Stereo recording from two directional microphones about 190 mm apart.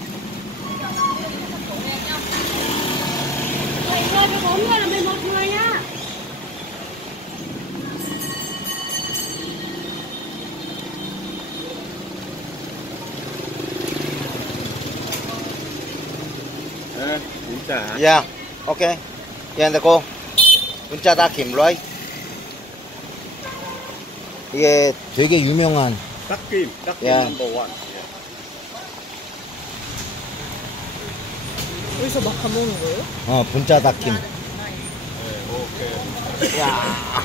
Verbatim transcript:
mười người với bốn người là mười một người nhá. À, bún chả. Dạ, ok. Dạ cô. bún chả 다 김로이. 이게 되게 유명한 닭김, 닭김 넘버원. 여기서 막 다 먹는 거예요? 어, 분짜 닭김. 네, 오케이. 야.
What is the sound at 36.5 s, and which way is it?
Speech, 10° left (ahead or behind).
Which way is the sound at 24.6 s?
15° left (ahead or behind).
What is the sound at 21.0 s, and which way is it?
Speech, centre (ahead or behind).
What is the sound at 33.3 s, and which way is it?
Speech, 35° left (ahead or behind).